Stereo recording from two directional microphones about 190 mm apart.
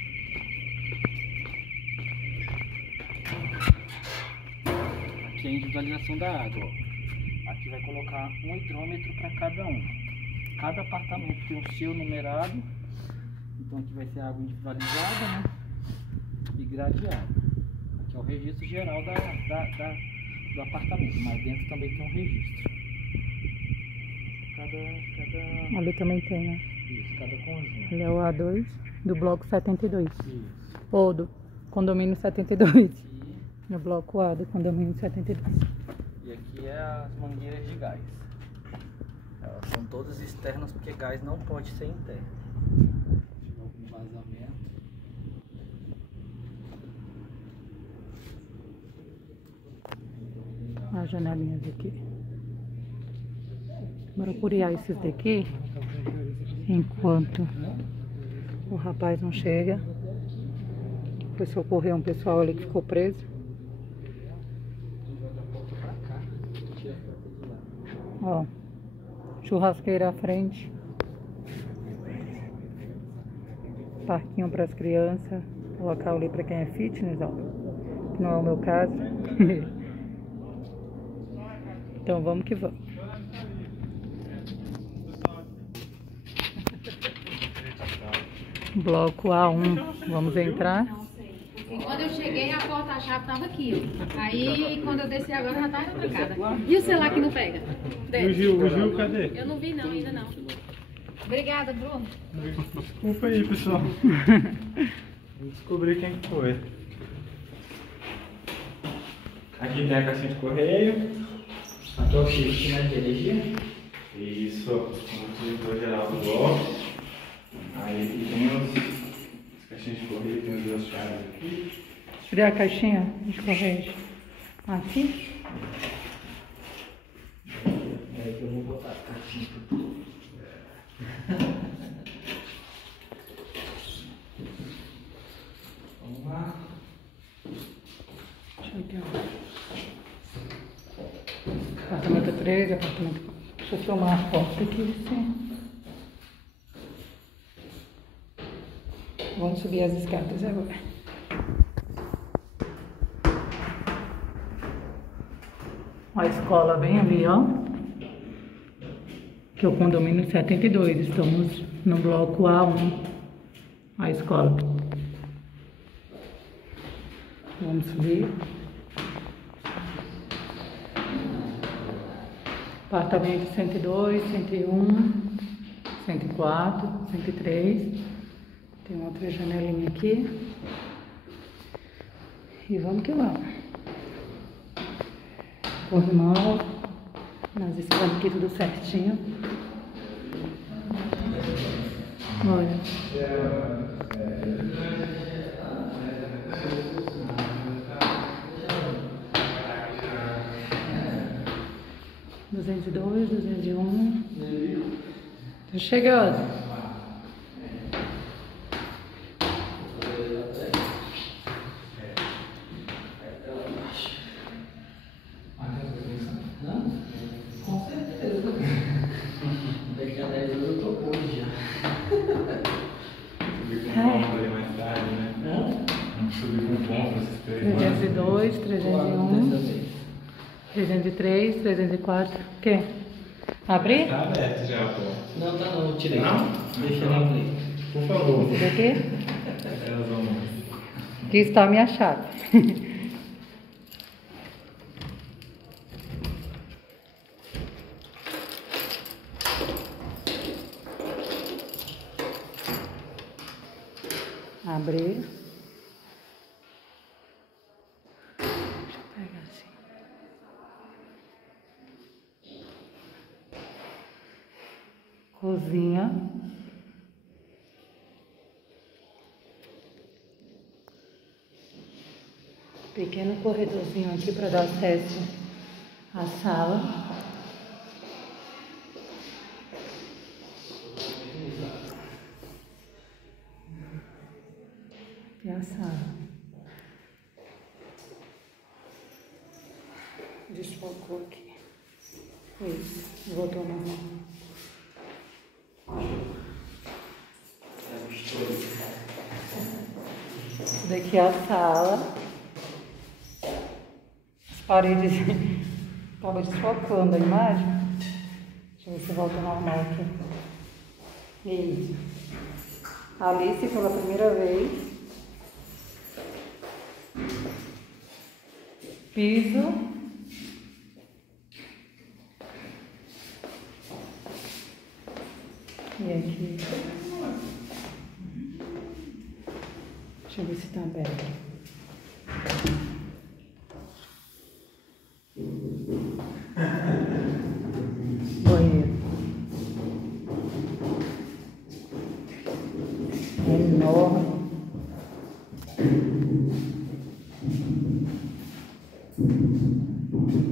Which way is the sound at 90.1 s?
10° right (ahead or behind).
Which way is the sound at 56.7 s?
15° right (ahead or behind).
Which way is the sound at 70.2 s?
20° right (ahead or behind).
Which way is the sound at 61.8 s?
10° right (ahead or behind).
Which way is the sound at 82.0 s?
25° right (ahead or behind).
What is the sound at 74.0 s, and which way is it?
Speech, 5° right (ahead or behind).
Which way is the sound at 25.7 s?
20° right (ahead or behind).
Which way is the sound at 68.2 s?
20° right (ahead or behind).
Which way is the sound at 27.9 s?
15° right (ahead or behind).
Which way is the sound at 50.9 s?
20° right (ahead or behind).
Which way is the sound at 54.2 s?
20° right (ahead or behind).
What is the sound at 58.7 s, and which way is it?
Speech, 15° right (ahead or behind).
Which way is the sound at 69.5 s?
25° right (ahead or behind).